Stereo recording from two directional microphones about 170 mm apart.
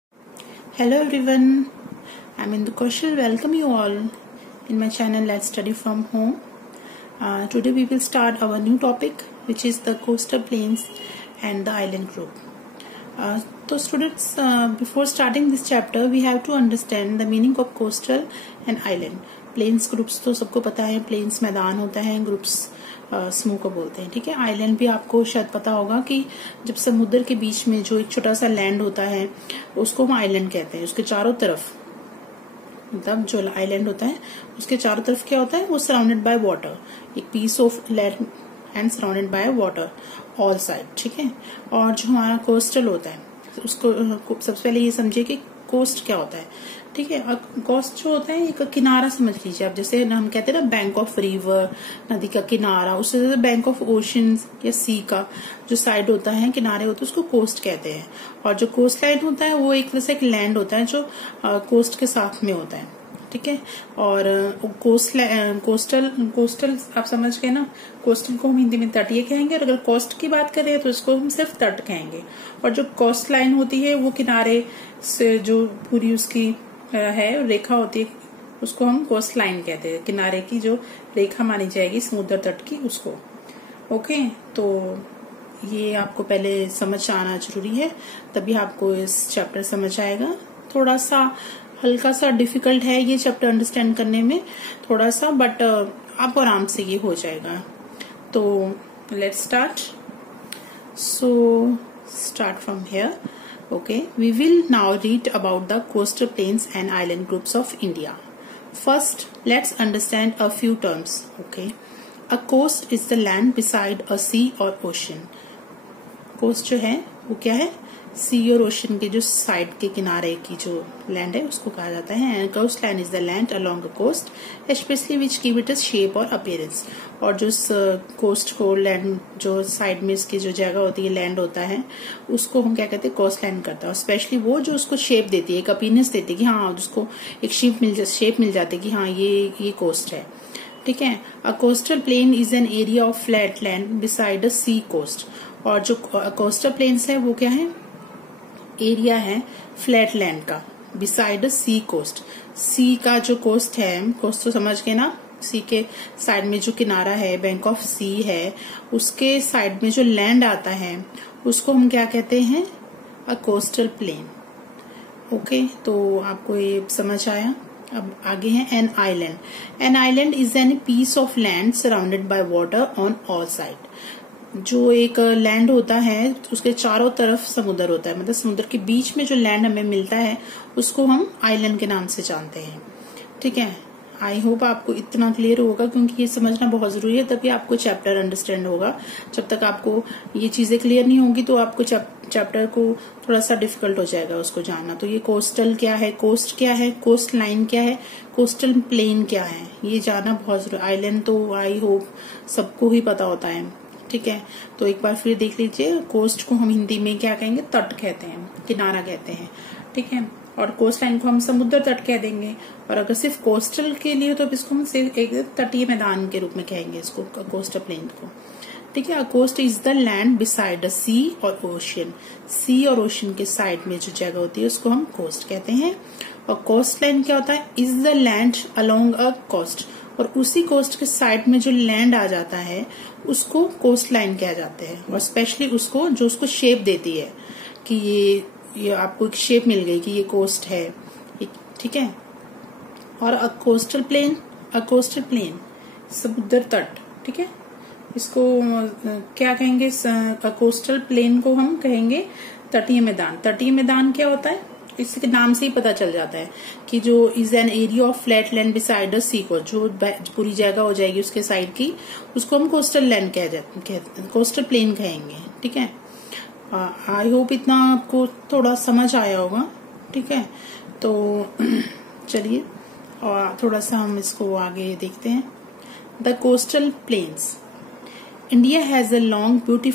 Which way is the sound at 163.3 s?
50° left (ahead or behind).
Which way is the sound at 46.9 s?
50° left (ahead or behind).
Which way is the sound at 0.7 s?
50° left (ahead or behind).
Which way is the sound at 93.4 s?
50° left (ahead or behind).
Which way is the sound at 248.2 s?
55° left (ahead or behind).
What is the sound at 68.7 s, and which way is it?
Speech, 55° left (ahead or behind).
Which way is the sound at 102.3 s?
50° left (ahead or behind).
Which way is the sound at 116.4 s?
50° left (ahead or behind).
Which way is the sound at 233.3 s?
50° left (ahead or behind).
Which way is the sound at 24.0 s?
50° left (ahead or behind).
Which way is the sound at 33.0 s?
45° left (ahead or behind).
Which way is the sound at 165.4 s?
50° left (ahead or behind).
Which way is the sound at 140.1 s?
50° left (ahead or behind).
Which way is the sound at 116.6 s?
50° left (ahead or behind).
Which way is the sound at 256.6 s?
50° left (ahead or behind).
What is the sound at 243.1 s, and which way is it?
A woman's voice, 50° left (ahead or behind).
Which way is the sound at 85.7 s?
50° left (ahead or behind).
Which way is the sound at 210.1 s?
55° left (ahead or behind).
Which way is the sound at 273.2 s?
50° left (ahead or behind).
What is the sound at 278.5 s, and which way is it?
Speech, 50° left (ahead or behind).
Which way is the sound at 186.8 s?
50° left (ahead or behind).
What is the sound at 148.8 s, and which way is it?
Speech, 50° left (ahead or behind).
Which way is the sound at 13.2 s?
50° left (ahead or behind).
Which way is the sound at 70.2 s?
55° left (ahead or behind).